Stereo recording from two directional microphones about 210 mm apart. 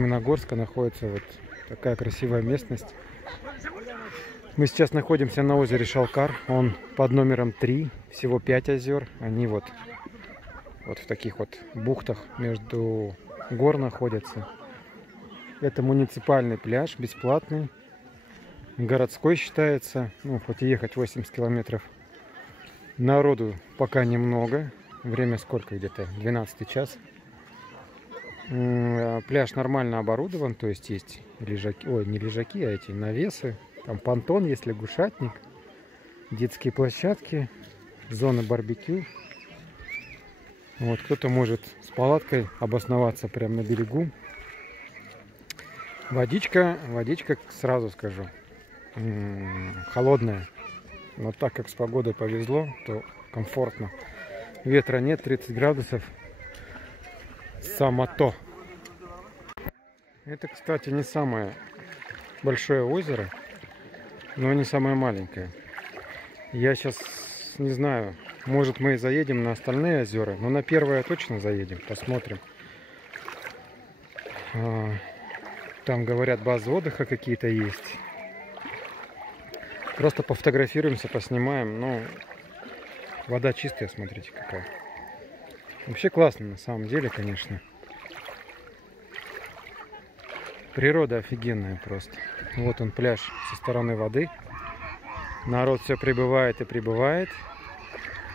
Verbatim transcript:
Каменногорска находится вот такая красивая местность. Мы сейчас находимся на озере Шалкар. Он под номером три. Всего пять озер. Они вот, вот в таких вот бухтах между гор находятся. Это муниципальный пляж, бесплатный. Городской считается. Ну, хоть и ехать восемьдесят километров. Народу пока немного. Время сколько где-то? двенадцатый час. Пляж нормально оборудован, то есть есть лежаки, ой, не лежаки, а эти навесы, там понтон, есть лягушатник, детские площадки, зона барбекю. Вот, кто-то может с палаткой обосноваться прямо на берегу. Водичка, водичка, сразу скажу, холодная, но так как с погодой повезло, то комфортно. Ветра нет, тридцать градусов. Само то. Это, кстати, не самое большое озеро, но не самое маленькое. Я сейчас не знаю, может мы заедем на остальные озера, но на первое точно заедем, посмотрим. Там, говорят, базы отдыха какие-то есть. Просто пофотографируемся, поснимаем. Ну, вода чистая, смотрите какая. Вообще классно на самом деле, конечно. Природа офигенная просто. Вот он пляж со стороны воды. Народ все прибывает и прибывает.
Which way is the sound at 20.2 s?
10° left (ahead or behind).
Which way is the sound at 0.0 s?
5° left (ahead or behind).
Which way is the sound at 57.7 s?
5° right (ahead or behind).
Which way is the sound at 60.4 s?
Centre (ahead or behind).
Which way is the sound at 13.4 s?
10° left (ahead or behind).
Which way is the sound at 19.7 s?
Centre (ahead or behind).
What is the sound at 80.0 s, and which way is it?
Speech, 15° left (ahead or behind).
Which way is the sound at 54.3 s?
5° left (ahead or behind).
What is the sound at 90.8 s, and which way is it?
Speech, 5° left (ahead or behind).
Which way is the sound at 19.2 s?
5° right (ahead or behind).